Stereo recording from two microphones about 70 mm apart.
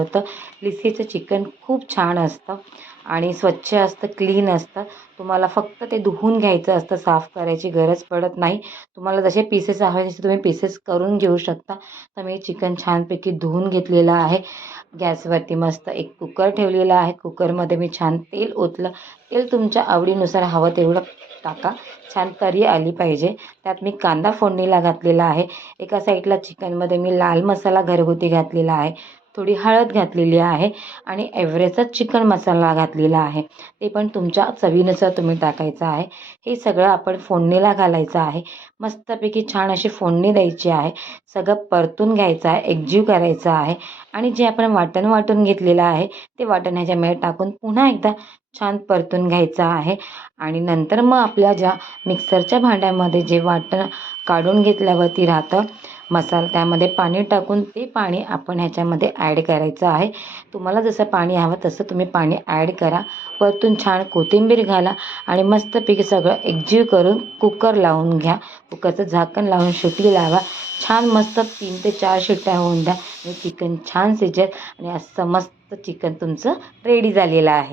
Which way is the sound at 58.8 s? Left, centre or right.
Right.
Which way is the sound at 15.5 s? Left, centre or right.
Right.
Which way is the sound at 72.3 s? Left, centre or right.
Right.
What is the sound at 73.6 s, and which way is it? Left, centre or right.
A woman's voice, right.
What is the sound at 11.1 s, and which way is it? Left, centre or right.
A woman's voice, right.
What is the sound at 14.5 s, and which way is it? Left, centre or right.
A woman's voice, right.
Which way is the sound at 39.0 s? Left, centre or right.
Right.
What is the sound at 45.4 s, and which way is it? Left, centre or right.
Speech, right.